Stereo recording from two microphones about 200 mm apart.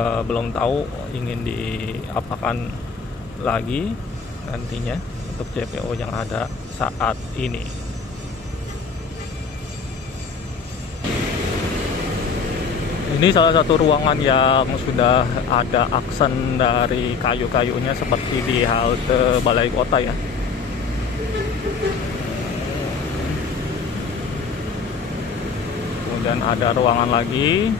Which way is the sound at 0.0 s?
5° left (ahead or behind).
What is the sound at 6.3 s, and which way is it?
Speech, 5° left (ahead or behind).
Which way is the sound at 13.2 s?
20° left (ahead or behind).